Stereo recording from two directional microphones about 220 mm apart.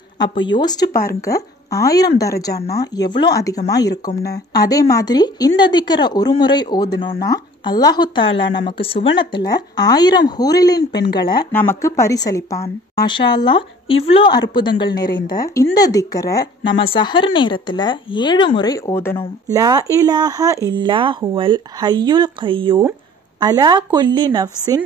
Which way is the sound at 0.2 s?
20° left (ahead or behind).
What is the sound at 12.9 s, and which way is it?
Speech, 20° left (ahead or behind).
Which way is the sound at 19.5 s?
15° right (ahead or behind).